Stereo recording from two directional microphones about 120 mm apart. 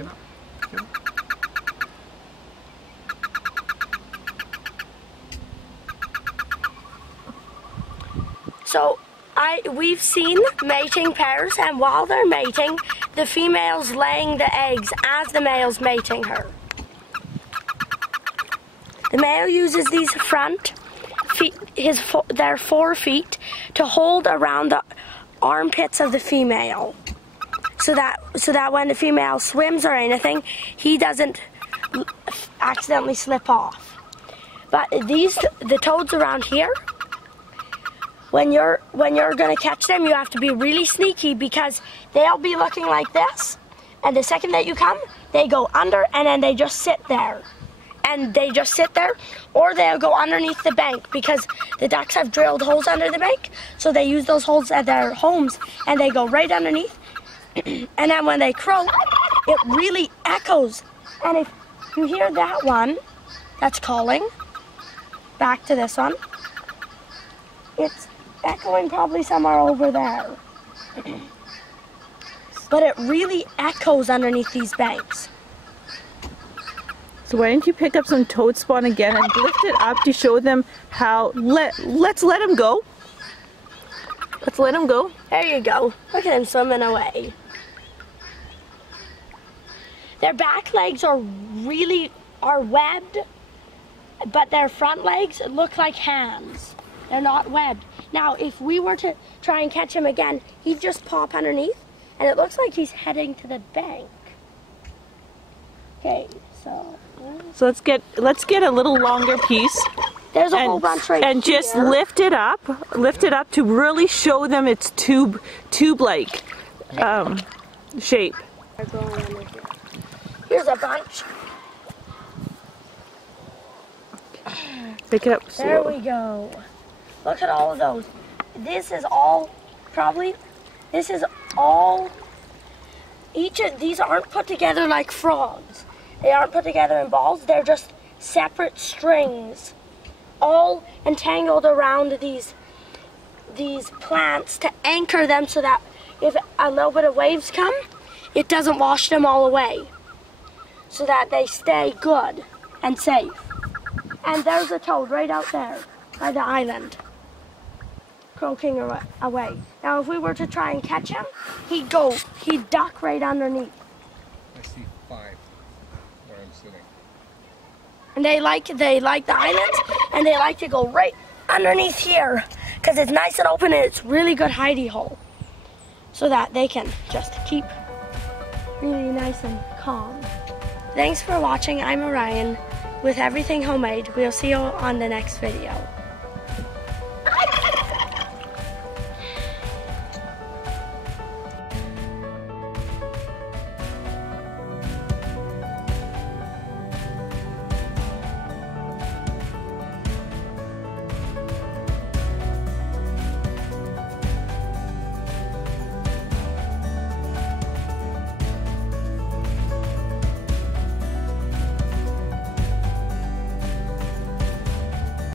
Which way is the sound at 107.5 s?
5° left (ahead or behind).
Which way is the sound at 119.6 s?
15° right (ahead or behind).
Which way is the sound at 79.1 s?
25° left (ahead or behind).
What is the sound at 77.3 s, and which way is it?
Speech, 15° right (ahead or behind).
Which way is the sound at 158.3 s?
5° left (ahead or behind).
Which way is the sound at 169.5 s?
30° left (ahead or behind).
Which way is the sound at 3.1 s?
5° left (ahead or behind).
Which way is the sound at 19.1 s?
25° left (ahead or behind).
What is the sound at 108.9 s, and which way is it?
Speech, 40° left (ahead or behind).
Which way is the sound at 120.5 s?
Centre (ahead or behind).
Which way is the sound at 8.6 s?
15° left (ahead or behind).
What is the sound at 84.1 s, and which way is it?
Fowl, 10° right (ahead or behind).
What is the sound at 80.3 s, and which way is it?
Speech, 10° right (ahead or behind).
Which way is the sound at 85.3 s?
10° left (ahead or behind).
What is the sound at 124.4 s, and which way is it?
Sniff, 10° right (ahead or behind).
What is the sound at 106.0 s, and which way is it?
A woman's voice, 35° left (ahead or behind).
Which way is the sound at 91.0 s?
55° left (ahead or behind).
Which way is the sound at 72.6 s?
5° left (ahead or behind).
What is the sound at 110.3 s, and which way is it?
Speech, 5° left (ahead or behind).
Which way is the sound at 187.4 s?
30° left (ahead or behind).